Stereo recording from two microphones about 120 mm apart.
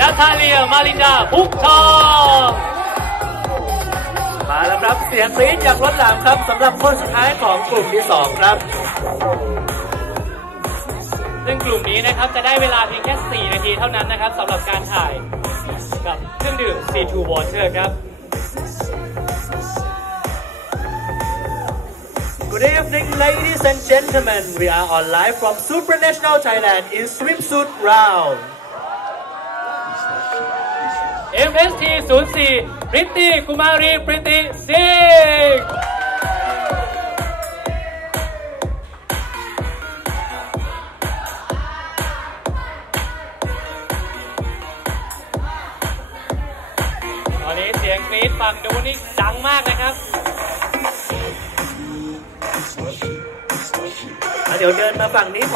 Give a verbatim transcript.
ดาวทาเลียมารินดาพุกทองมาแล้วครับเสียงกรี๊ดอย่างล้นหลามครับสำหรับคนสุดท้ายของกลุ่มที่สองครับซึ่งกลุ่มนี้นะครับจะได้เวลาเพียงแค่สี่นาทีเท่านั้นนะครับสำหรับการถ่ายกับเครื่องดื่ม ซี ทู Water ครับ Good evening, ladies and gentlemen. We are on live from Supranational Thailand in swimsuit round. เอ็ม เอส ที ศูนย์ สี่ ปริตติกุมารีปริตติสิงห์ตอนนี้เสียงกรี๊ดฝั่งนู้นนี่ดังมากนะครับเดี๋ยวเดินมาฝั่งนี้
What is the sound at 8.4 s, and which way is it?
Music, 20° right (ahead or behind).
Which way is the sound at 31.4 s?
15° right (ahead or behind).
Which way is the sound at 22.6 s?
30° right (ahead or behind).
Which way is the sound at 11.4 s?
15° right (ahead or behind).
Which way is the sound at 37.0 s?
15° right (ahead or behind).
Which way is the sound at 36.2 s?
15° right (ahead or behind).